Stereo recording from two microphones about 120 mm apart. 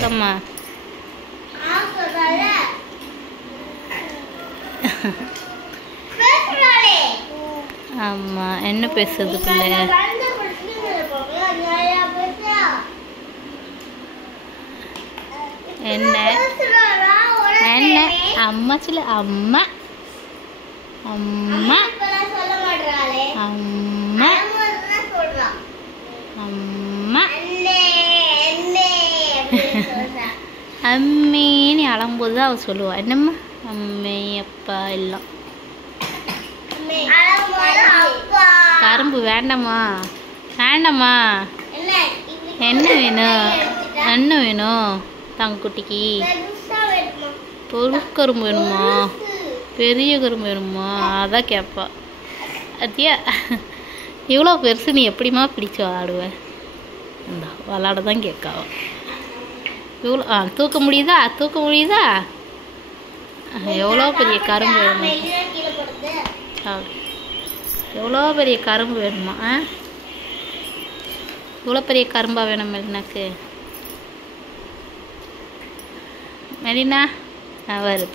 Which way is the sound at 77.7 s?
10° left (ahead or behind).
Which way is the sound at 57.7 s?
15° right (ahead or behind).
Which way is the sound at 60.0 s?
5° right (ahead or behind).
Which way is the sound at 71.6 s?
Centre (ahead or behind).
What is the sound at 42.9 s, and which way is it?
Speech, 10° left (ahead or behind).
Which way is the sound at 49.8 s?
5° right (ahead or behind).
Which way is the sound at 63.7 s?
Centre (ahead or behind).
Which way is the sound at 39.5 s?
25° left (ahead or behind).